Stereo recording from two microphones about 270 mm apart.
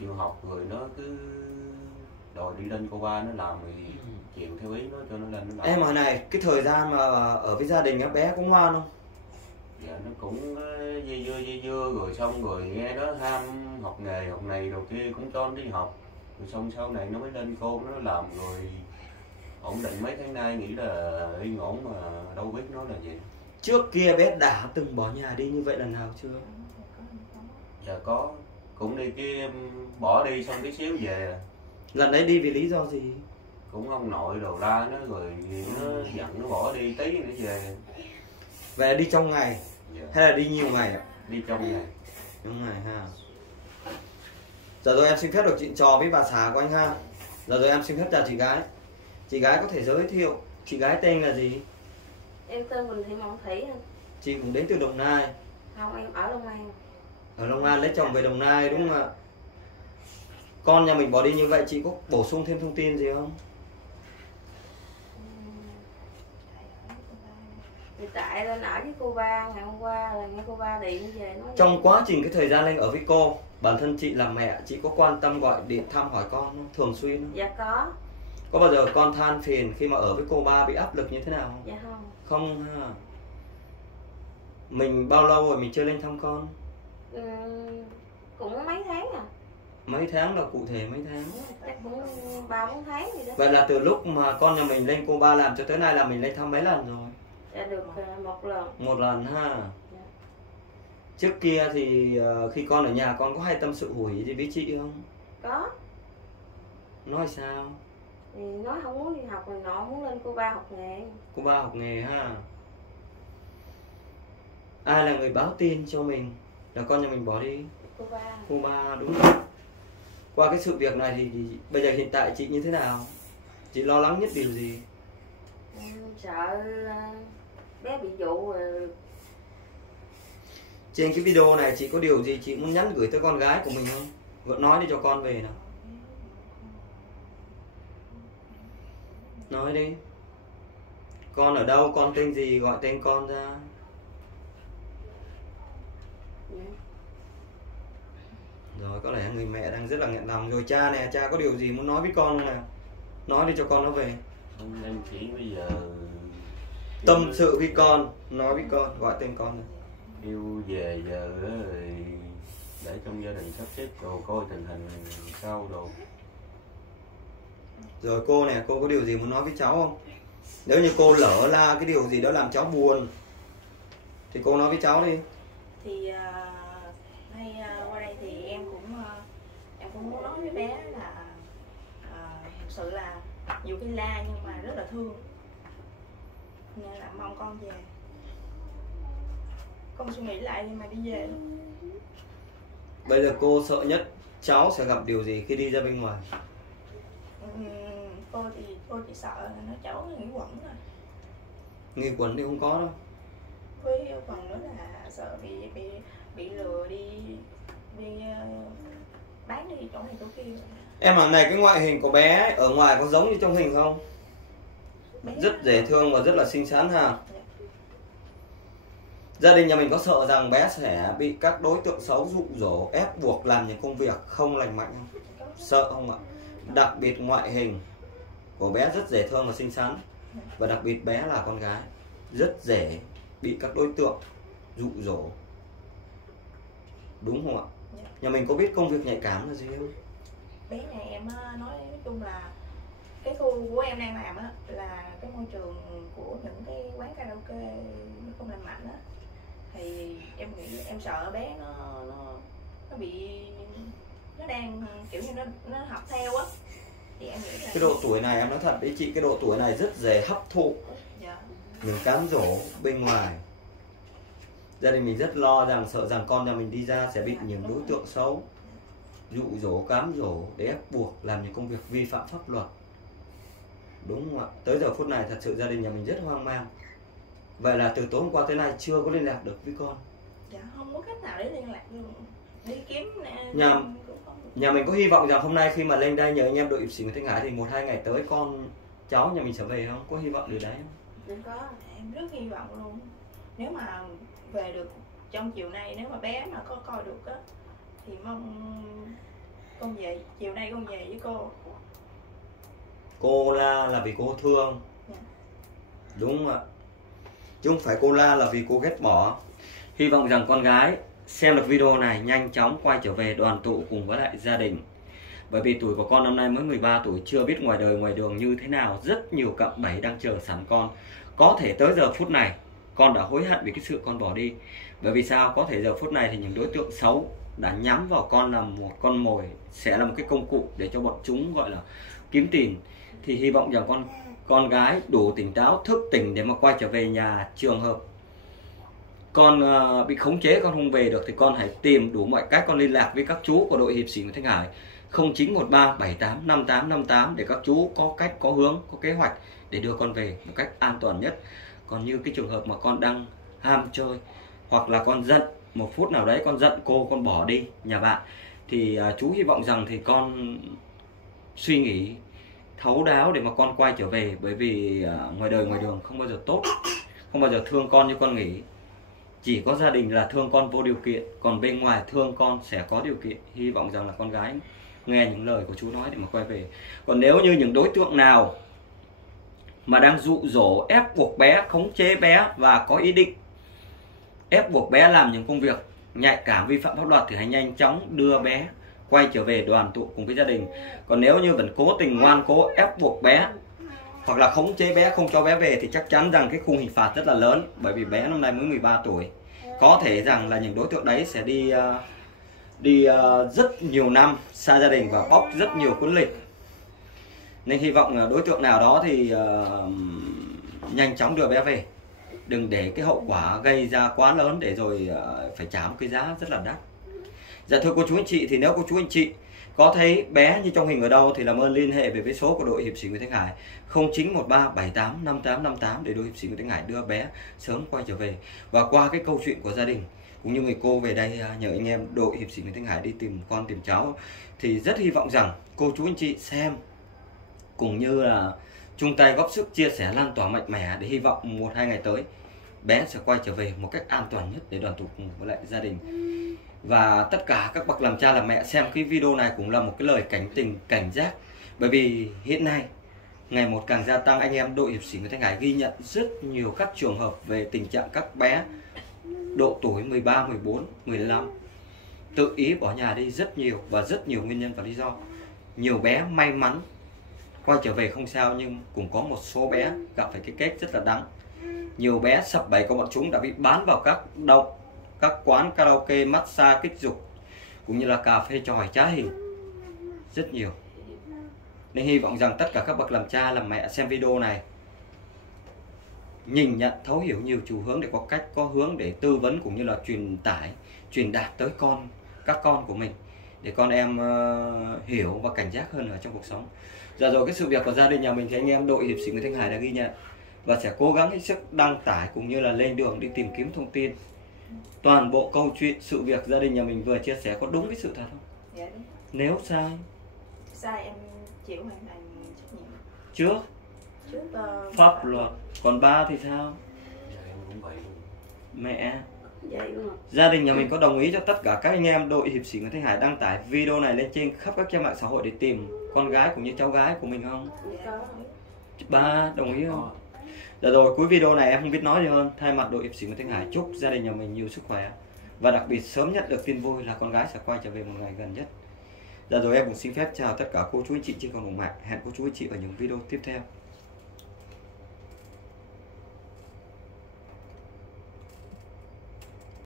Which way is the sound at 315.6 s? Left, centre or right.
Left.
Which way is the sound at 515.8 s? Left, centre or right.
Left.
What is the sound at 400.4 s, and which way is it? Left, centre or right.
Speech, left.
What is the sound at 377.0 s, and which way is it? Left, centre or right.
Speech, left.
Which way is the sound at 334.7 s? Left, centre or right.
Left.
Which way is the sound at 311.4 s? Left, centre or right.
Left.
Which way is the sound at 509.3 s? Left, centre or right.
Left.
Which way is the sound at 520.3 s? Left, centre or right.
Left.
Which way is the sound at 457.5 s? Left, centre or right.
Left.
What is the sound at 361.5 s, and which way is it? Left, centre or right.
A man's voice, left.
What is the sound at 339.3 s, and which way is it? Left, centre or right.
A man's voice, left.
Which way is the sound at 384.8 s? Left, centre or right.
Left.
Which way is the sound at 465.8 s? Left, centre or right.
Left.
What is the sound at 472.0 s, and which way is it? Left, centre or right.
Speech, left.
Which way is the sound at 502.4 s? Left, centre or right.
Left.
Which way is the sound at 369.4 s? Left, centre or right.
Left.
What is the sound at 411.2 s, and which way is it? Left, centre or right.
Speech, left.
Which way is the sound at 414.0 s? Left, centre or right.
Left.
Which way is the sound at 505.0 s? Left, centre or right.
Left.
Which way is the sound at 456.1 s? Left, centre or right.
Left.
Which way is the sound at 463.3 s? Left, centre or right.
Left.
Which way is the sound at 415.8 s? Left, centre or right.
Left.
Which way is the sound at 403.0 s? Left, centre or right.
Left.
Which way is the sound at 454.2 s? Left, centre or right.
Left.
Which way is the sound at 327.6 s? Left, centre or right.
Left.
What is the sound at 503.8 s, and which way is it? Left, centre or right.
Speech, left.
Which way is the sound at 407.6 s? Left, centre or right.
Left.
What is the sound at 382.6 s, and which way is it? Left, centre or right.
Speech, left.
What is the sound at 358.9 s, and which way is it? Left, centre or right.
Speech, left.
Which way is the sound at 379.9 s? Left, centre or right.
Left.